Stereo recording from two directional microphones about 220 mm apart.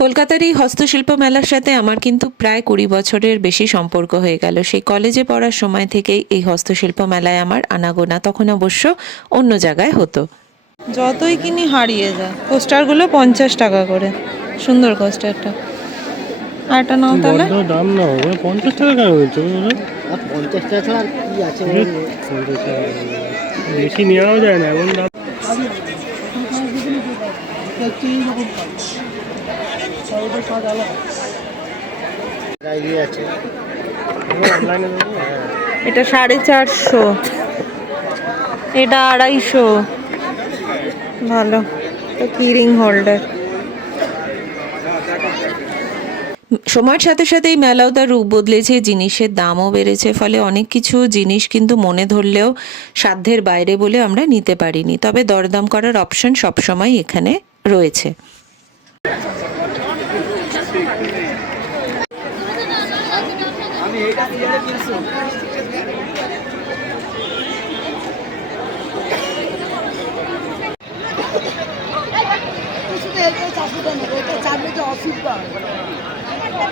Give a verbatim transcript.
কলকাতার এই হস্তশিল্প মেলার সাথে আমার কিন্তু প্রায় কুড়ি বছরের বেশি সম্পর্ক হয়ে গেল। সেই কলেজে পড়ার সময় থেকেই এই হস্তশিল্প মেলায় আমার আনাগোনা, তখন অবশ্য অন্য জায়গায় হতো। যতই কিনি হারিয়ে যায়। কোস্টারগুলো পঞ্চাশ টাকা করে, সুন্দর কোস্টারটা। আরটা নাও তাহলে। দাম না হবে পঞ্চাশ টাকা কেন হচ্ছে? পঞ্চাশ টাকা ছাড়া কি আছে? বেশি নেওয়াও যায় না এমন দাম। এটা সাড়ে চারশো, এটা আড়াইশো। ভালো, তো কি রিং হোল্ডার। সময়ের সাথে সাথে এই মেলাও তার রূপ বদলেছে, জিনিসের দামও বেড়েছে, ফলে অনেক কিছু জিনিস কিন্তু মনে ধরলেও সাধ্যের বাইরে বলে আমরা নিতে পারিনি। তবে দরদাম করার অপশন সবসময় এখানে রয়েছে।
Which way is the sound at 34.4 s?
50° right (ahead or behind).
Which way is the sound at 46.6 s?
45° right (ahead or behind).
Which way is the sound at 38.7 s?
5° left (ahead or behind).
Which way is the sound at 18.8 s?
30° right (ahead or behind).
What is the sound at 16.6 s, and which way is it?
Speech, 5° left (ahead or behind).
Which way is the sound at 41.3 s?
15° left (ahead or behind).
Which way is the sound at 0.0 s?
45° right (ahead or behind).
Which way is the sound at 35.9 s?
10° left (ahead or behind).